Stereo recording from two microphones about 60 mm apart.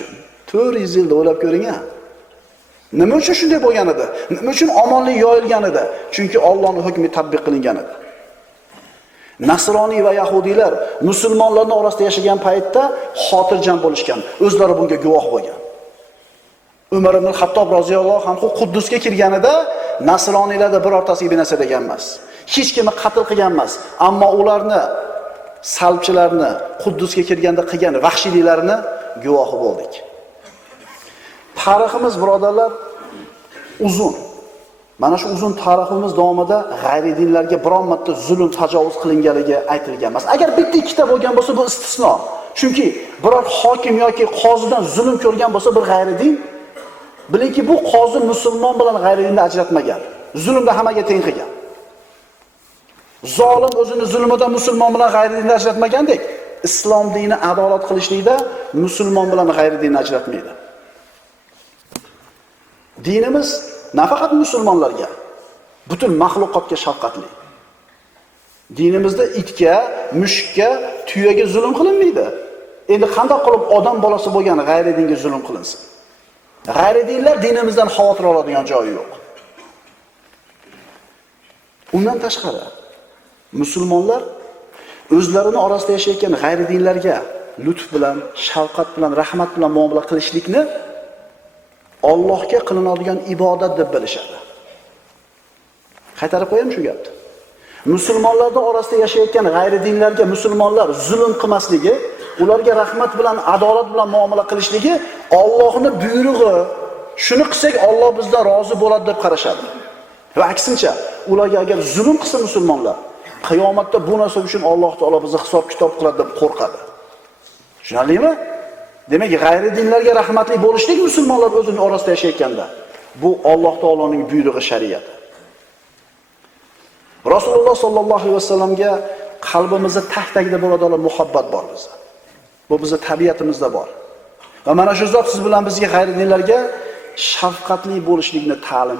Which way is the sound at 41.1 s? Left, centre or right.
Right.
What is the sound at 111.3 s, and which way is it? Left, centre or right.
A man's voice, right.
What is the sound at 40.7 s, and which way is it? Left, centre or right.
A man's voice, centre.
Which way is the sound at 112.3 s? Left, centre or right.
Right.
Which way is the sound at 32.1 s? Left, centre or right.
Centre.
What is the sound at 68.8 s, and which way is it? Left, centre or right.
A man's voice, centre.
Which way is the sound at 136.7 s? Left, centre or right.
Right.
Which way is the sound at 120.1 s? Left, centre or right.
Centre.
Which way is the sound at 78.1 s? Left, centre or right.
Centre.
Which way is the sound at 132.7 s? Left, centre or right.
Centre.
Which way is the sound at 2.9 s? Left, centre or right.
Centre.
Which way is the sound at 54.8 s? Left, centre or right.
Centre.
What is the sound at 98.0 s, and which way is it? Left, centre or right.
A man's voice, right.